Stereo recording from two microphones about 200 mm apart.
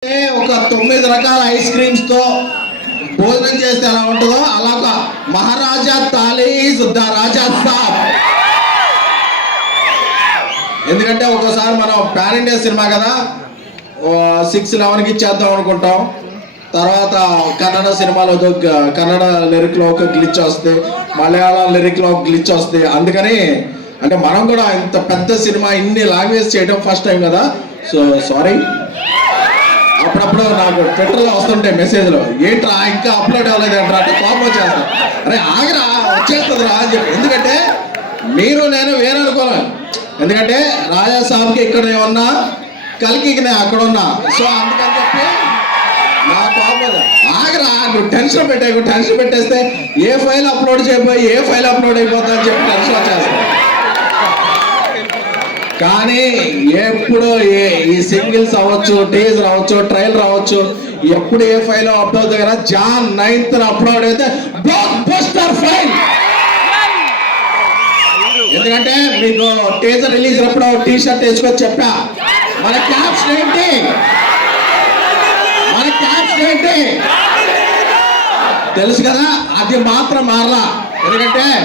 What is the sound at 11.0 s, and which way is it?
A man's voice, 55° left (ahead or behind).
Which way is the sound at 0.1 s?
60° left (ahead or behind).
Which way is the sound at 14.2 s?
50° left (ahead or behind).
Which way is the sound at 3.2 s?
55° left (ahead or behind).